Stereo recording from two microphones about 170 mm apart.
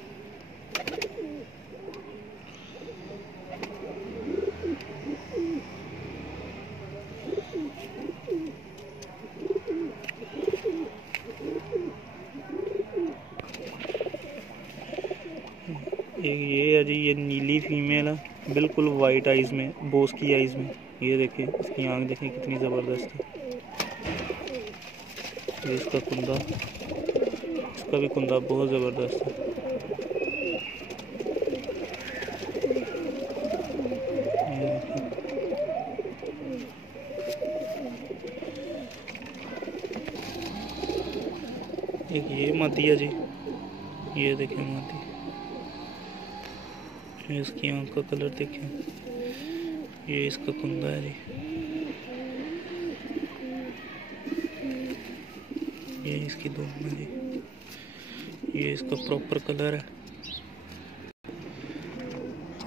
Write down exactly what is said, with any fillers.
एक ये है जी, ये नीली फीमेल है, बिल्कुल वाइट आइज़ में, बोस की आइज़ में। ये देखें, इसकी आँख देखें कितनी ज़बरदस्त है। ये इसका कुंदा, इसका भी कुंदा बहुत ज़बरदस्त है। एक ये मादी है जी, ये देखें मादी, इसकी आँख का कलर देखें। ये इसका कुंदा है जी, ये इसकी दोनों जी, ये इसका प्रॉपर कलर है।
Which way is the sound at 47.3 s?
10° right (ahead or behind).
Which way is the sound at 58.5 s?
15° right (ahead or behind).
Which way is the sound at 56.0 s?
15° right (ahead or behind).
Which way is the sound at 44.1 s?
15° right (ahead or behind).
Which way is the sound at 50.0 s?
10° right (ahead or behind).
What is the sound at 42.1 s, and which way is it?
Speech, 15° right (ahead or behind).